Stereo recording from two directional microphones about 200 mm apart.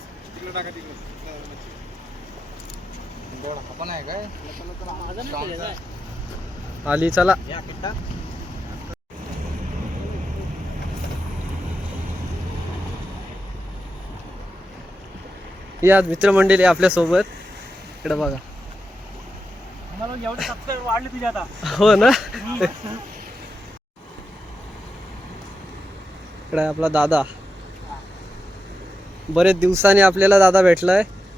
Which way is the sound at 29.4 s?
10° right (ahead or behind).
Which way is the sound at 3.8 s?
45° right (ahead or behind).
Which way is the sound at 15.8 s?
10° right (ahead or behind).